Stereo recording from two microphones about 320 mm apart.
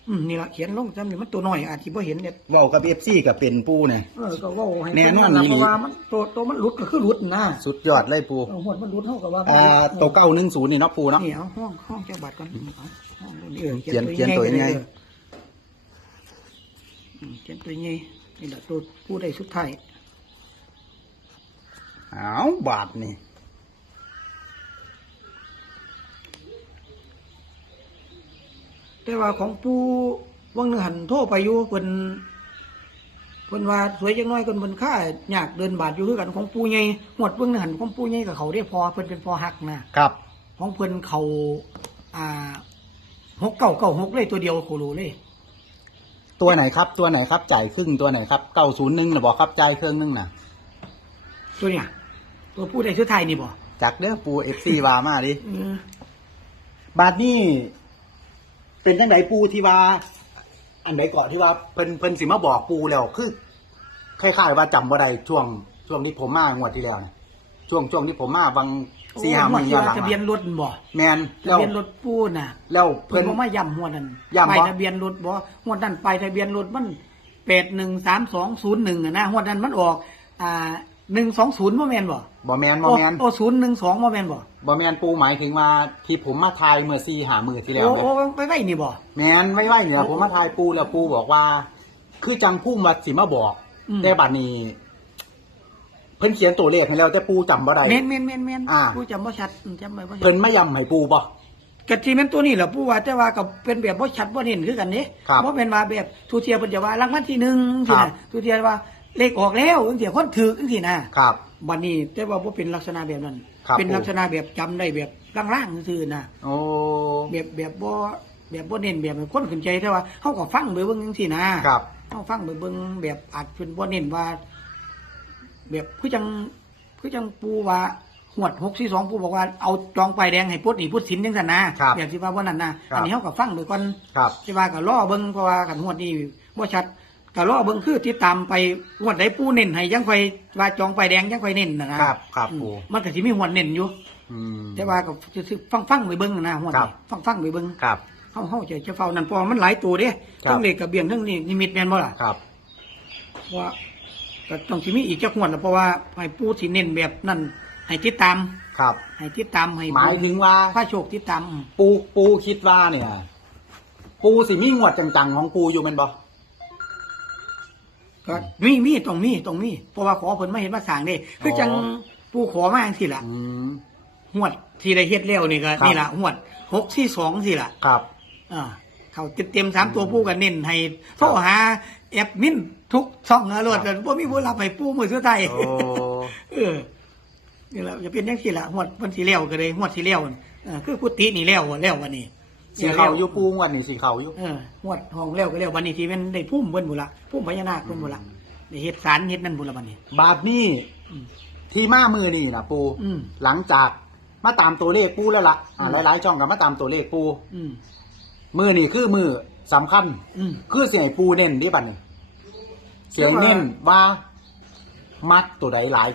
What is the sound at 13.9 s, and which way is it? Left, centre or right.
Speech, centre.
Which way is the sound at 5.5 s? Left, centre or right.
Centre.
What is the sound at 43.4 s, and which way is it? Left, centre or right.
A man's voice, centre.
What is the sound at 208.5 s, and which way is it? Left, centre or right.
Speech, centre.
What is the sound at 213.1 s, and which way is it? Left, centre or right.
Speech, centre.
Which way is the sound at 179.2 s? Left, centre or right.
Centre.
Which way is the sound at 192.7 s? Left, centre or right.
Centre.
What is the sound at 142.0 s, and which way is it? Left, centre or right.
Speech, centre.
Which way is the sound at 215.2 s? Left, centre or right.
Centre.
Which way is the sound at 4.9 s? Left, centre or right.
Right.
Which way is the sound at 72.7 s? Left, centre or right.
Centre.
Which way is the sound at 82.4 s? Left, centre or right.
Centre.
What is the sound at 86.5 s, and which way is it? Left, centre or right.
Speech, centre.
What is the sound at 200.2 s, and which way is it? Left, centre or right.
A man's voice, centre.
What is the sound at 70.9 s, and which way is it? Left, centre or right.
Speech, centre.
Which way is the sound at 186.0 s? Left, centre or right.
Centre.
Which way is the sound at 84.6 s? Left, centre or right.
Centre.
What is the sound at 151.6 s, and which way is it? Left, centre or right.
Speech, centre.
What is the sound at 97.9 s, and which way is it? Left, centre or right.
Speech, centre.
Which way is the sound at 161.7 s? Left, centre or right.
Centre.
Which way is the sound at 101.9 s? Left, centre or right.
Centre.